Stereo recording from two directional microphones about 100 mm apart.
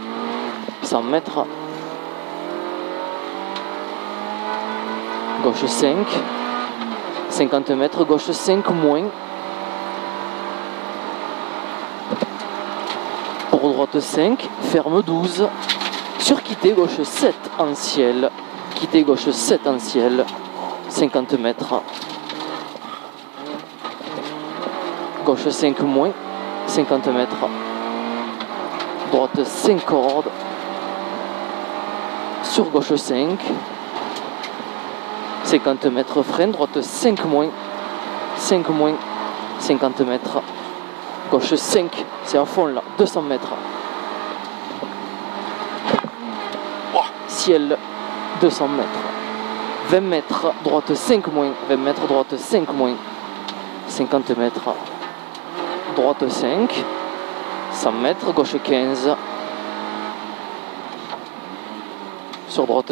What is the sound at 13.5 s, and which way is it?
Speech, 25° right (ahead or behind).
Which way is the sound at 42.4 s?
25° right (ahead or behind).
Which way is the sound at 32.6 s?
20° right (ahead or behind).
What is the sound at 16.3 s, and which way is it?
Speech, 15° right (ahead or behind).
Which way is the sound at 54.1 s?
25° right (ahead or behind).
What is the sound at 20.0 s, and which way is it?
Speech, 15° right (ahead or behind).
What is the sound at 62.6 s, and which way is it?
Speech, 30° right (ahead or behind).